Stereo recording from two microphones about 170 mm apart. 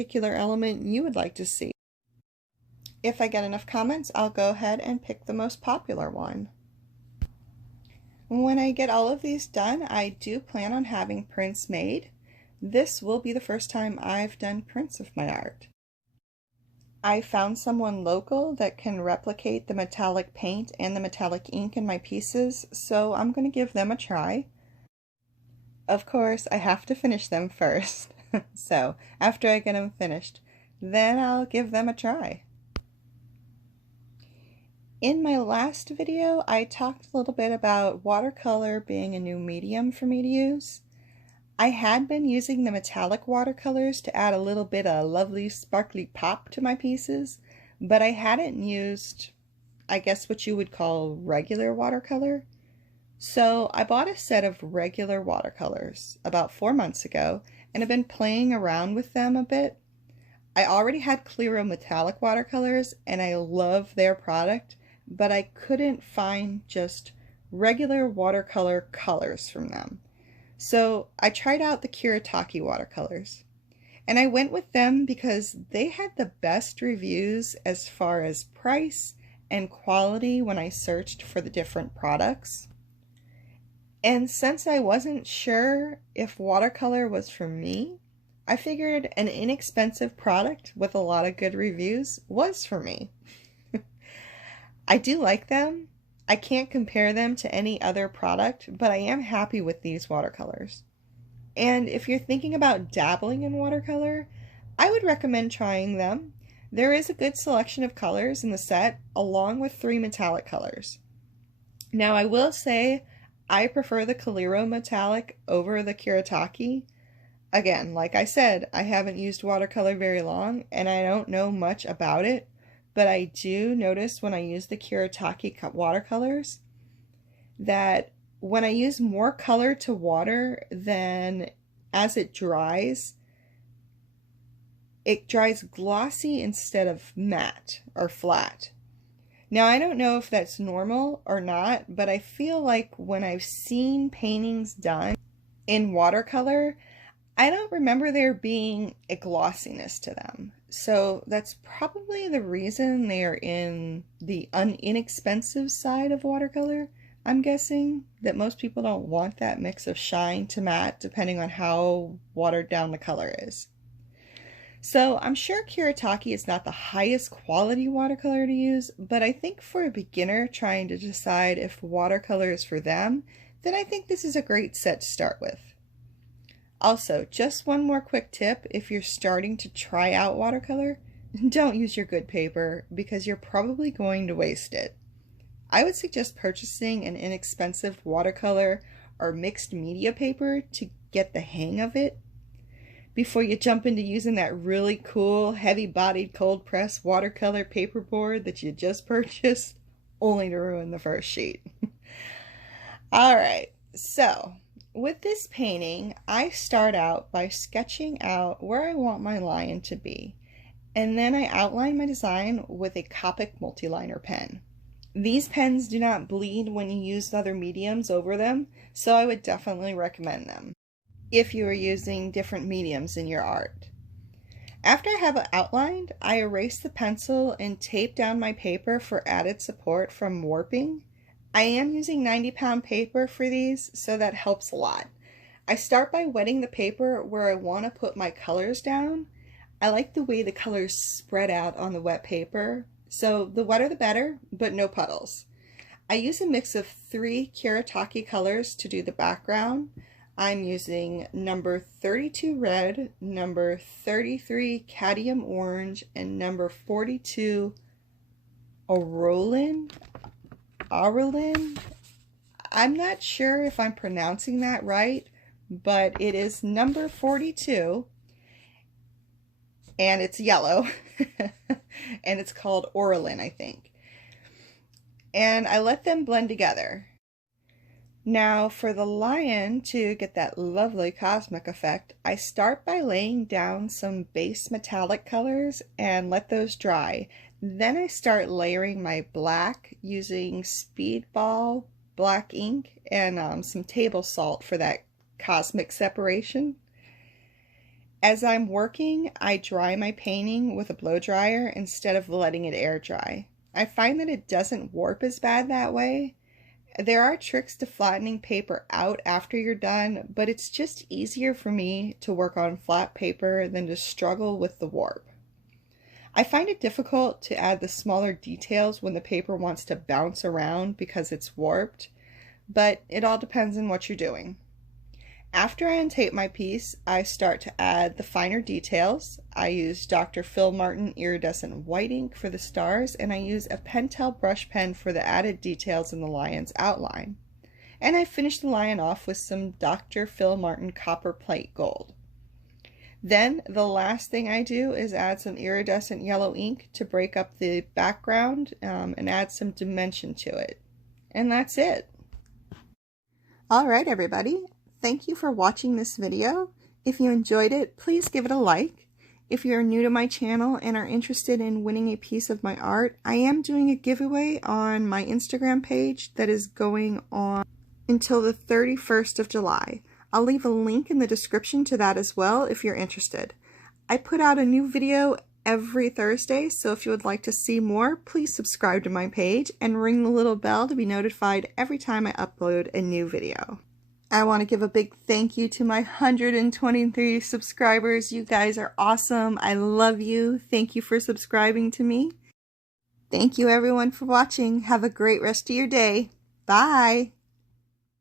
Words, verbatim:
particular element you would like to see. If I get enough comments, I'll go ahead and pick the most popular one. When I get all of these done, I do plan on having prints made. This will be the first time I've done prints of my art. I found someone local that can replicate the metallic paint and the metallic ink in my pieces, so I'm going to give them a try. Of course, I have to finish them first, so after I get them finished, then I'll give them a try. In my last video, I talked a little bit about watercolor being a new medium for me to use. I had been using the metallic watercolors to add a little bit of lovely sparkly pop to my pieces, but I hadn't used, I guess what you would call regular watercolor. So I bought a set of regular watercolors about four months ago and have been playing around with them a bit. I already had Kleero metallic watercolors and I love their product, but I couldn't find just regular watercolor colors from them. So I tried out the Kuretake watercolors, and I went with them because they had the best reviews as far as price and quality when I searched for the different products. And since I wasn't sure if watercolor was for me, I figured an inexpensive product with a lot of good reviews was for me. I do like them. I can't compare them to any other product, but I am happy with these watercolors. And if you're thinking about dabbling in watercolor, I would recommend trying them. There is a good selection of colors in the set, along with three metallic colors. Now I will say I prefer the Kleero metallic over the Kuretake. Again, like I said, I haven't used watercolor very long and I don't know much about it. But I do notice when I use the Kuretake watercolors that when I use more color to water, then as it dries, it dries glossy instead of matte or flat. Now I don't know if that's normal or not, but I feel like when I've seen paintings done in watercolor, I don't remember there being a glossiness to them. So that's probably the reason they are in the un inexpensive side of watercolor. I'm guessing that most people don't want that mix of shine to matte depending on how watered down the color is. So I'm sure Kuretake is not the highest quality watercolor to use, but I think for a beginner trying to decide if watercolor is for them, then I think this is a great set to start with. Also, just one more quick tip, if you're starting to try out watercolor, don't use your good paper because you're probably going to waste it. I would suggest purchasing an inexpensive watercolor or mixed media paper to get the hang of it before you jump into using that really cool heavy-bodied cold press watercolor paperboard that you just purchased, only to ruin the first sheet. Alright, so with this painting, I start out by sketching out where I want my lion to be, and then I outline my design with a Copic multiliner pen. These pens do not bleed when you use other mediums over them, so I would definitely recommend them if you are using different mediums in your art. After I have it outlined, I erase the pencil and tape down my paper for added support from warping. I am using ninety pound paper for these, so that helps a lot. I start by wetting the paper where I want to put my colors down. I like the way the colors spread out on the wet paper, so the wetter the better, but no puddles. I use a mix of three Kuretake colors to do the background. I'm using number thirty-two red, number thirty-three cadmium orange, and number forty-two Aureolin. Aureolin? I'm not sure if I'm pronouncing that right, but it is number forty-two, and it's yellow, and it's called Aureolin, I think. And I let them blend together. Now for the lion, to get that lovely cosmic effect, I start by laying down some base metallic colors and let those dry. Then I start layering my black using Speedball black ink and um, some table salt for that cosmic separation. As I'm working, I dry my painting with a blow dryer instead of letting it air dry. I find that it doesn't warp as bad that way. There are tricks to flattening paper out after you're done, but it's just easier for me to work on flat paper than to struggle with the warp. I find it difficult to add the smaller details when the paper wants to bounce around because it's warped, but it all depends on what you're doing. After I untape my piece, I start to add the finer details. I use Doctor Phil Martin iridescent white ink for the stars, and I use a Pentel brush pen for the added details in the lion's outline. And I finish the lion off with some Doctor Phil Martin copper plate gold. Then the last thing I do is add some iridescent yellow ink to break up the background um, and add some dimension to it. And that's it. All right, everybody. Thank you for watching this video. If you enjoyed it, please give it a like. If you're new to my channel and are interested in winning a piece of my art, I am doing a giveaway on my Instagram page that is going on until the thirty-first of July. I'll leave a link in the description to that as well if you're interested. I put out a new video every Thursday, so if you would like to see more, please subscribe to my page and ring the little bell to be notified every time I upload a new video. I want to give a big thank you to my one hundred twenty-three subscribers. You guys are awesome. I love you. Thank you for subscribing to me. Thank you everyone for watching. Have a great rest of your day. Bye.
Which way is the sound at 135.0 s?
45° right (ahead or behind).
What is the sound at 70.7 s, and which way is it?
A woman's voice, 40° right (ahead or behind).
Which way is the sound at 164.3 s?
40° right (ahead or behind).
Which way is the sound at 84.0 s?
40° right (ahead or behind).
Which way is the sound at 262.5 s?
45° right (ahead or behind).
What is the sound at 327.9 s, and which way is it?
Speech, 40° right (ahead or behind).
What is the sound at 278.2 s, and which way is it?
Speech, 40° right (ahead or behind).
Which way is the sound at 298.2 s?
40° right (ahead or behind).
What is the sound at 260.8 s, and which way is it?
Speech, 45° right (ahead or behind).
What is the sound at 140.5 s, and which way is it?
A woman's voice, 45° right (ahead or behind).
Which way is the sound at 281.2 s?
40° right (ahead or behind).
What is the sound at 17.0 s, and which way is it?
A woman's voice, 40° right (ahead or behind).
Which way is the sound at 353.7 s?
15° right (ahead or behind).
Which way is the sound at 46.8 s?
40° right (ahead or behind).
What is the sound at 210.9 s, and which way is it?
Speech, 40° right (ahead or behind).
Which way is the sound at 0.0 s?
45° right (ahead or behind).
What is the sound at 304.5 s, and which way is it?
Speech, 40° right (ahead or behind).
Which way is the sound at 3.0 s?
40° right (ahead or behind).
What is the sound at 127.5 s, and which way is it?
A woman's voice, 45° right (ahead or behind).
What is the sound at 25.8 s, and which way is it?
Speech, 40° right (ahead or behind).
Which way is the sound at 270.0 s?
45° right (ahead or behind).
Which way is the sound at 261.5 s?
60° right (ahead or behind).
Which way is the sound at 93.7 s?
45° right (ahead or behind).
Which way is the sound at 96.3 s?
45° right (ahead or behind).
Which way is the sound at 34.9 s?
40° right (ahead or behind).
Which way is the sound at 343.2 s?
45° right (ahead or behind).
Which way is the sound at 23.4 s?
35° right (ahead or behind).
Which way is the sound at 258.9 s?
45° right (ahead or behind).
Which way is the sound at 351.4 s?
40° right (ahead or behind).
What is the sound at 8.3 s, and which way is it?
Speech, 40° right (ahead or behind).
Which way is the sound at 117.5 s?
45° right (ahead or behind).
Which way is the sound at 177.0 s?
45° right (ahead or behind).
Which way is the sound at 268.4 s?
45° right (ahead or behind).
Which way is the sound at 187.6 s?
45° right (ahead or behind).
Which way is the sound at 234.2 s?
45° right (ahead or behind).